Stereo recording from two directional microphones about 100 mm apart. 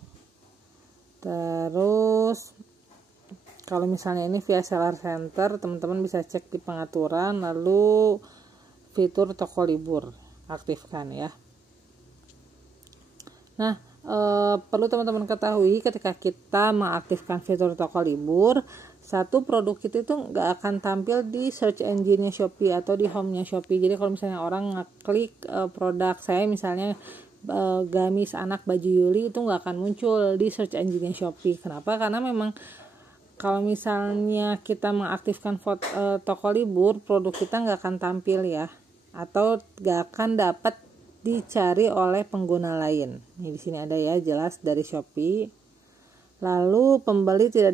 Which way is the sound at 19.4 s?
15° right (ahead or behind).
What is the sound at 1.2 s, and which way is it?
Speech, 35° right (ahead or behind).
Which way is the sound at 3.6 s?
30° right (ahead or behind).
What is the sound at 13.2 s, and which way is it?
Speech, 35° right (ahead or behind).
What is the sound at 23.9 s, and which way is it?
Speech, 15° right (ahead or behind).